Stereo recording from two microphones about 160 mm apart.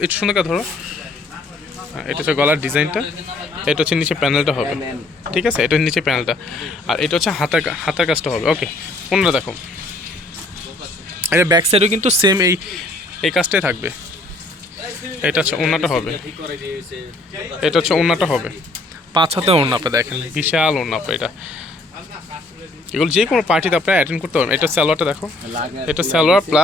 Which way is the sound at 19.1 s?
35° right (ahead or behind).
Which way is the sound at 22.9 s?
5° right (ahead or behind).